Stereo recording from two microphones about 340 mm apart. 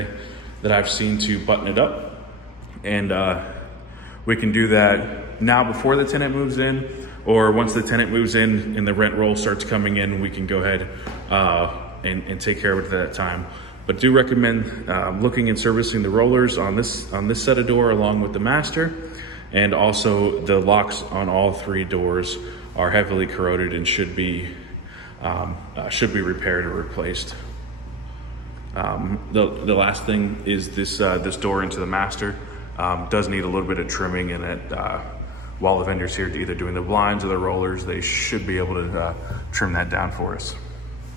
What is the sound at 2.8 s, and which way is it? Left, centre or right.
A man's voice, centre.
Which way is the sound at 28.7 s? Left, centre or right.
Centre.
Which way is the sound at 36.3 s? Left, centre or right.
Centre.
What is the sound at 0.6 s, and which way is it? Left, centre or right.
A man's voice, centre.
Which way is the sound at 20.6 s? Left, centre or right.
Centre.